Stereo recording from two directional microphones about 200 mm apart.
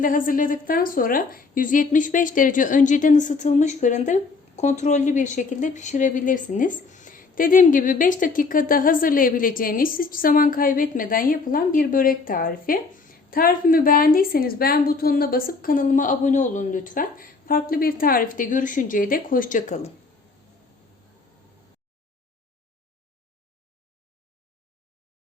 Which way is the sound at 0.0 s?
45° left (ahead or behind).